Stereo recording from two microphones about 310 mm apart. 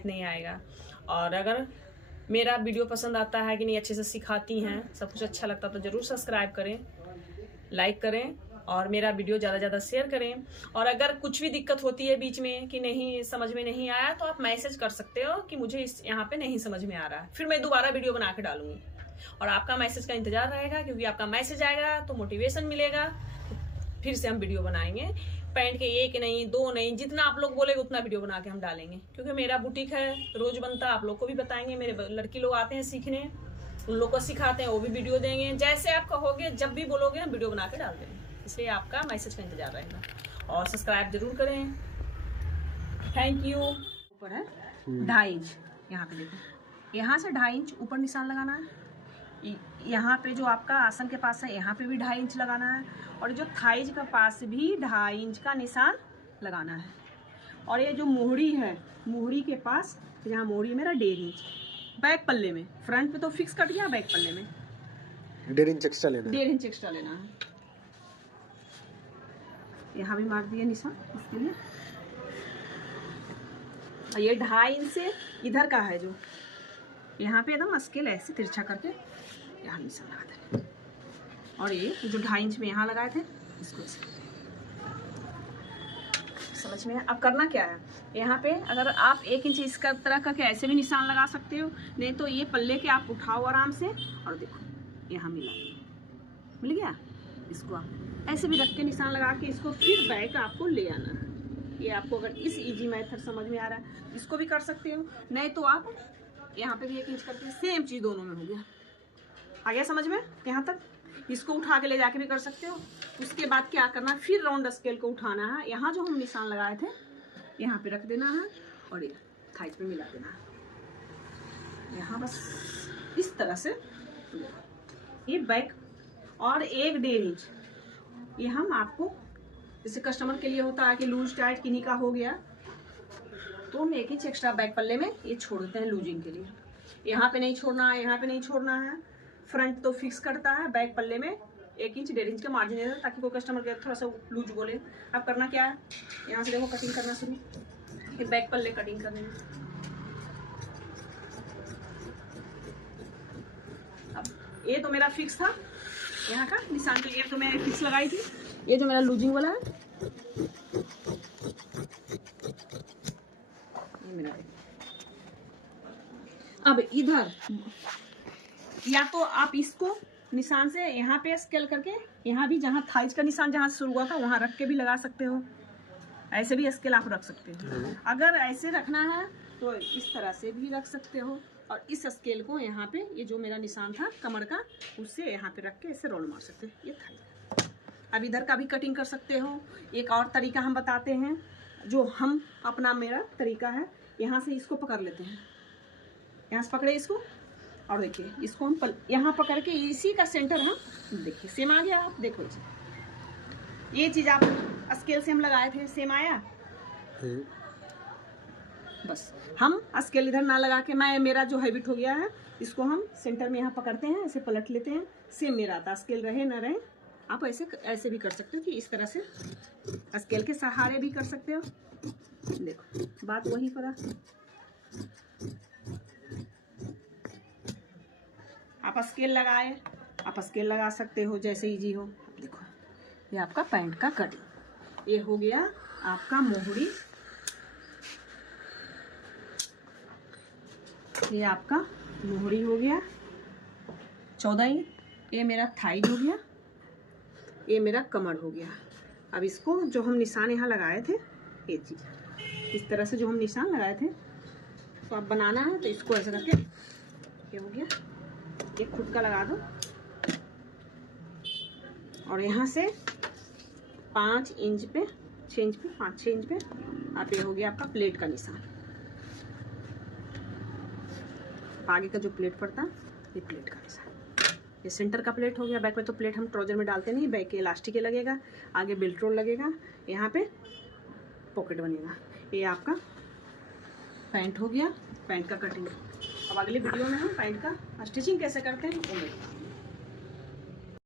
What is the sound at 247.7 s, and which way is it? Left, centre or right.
Speech, centre.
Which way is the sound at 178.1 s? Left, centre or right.
Centre.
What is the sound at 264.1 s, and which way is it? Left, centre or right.
Speech, centre.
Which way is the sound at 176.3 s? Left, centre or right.
Centre.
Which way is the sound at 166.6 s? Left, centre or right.
Centre.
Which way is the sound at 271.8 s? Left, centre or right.
Centre.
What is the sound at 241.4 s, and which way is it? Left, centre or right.
Speech, centre.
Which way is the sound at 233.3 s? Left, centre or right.
Centre.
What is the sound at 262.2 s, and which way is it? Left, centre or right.
Speech, centre.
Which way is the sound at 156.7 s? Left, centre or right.
Centre.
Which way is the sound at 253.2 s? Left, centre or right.
Centre.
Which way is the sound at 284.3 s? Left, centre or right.
Centre.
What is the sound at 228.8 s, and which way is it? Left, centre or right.
A woman's voice, right.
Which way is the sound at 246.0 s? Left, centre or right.
Centre.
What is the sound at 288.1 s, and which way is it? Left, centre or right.
Speech, centre.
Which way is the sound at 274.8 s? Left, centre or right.
Centre.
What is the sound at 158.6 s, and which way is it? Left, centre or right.
A woman's voice, centre.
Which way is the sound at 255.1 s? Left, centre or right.
Centre.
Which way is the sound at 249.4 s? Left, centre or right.
Centre.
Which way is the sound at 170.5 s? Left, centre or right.
Centre.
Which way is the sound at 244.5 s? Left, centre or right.
Centre.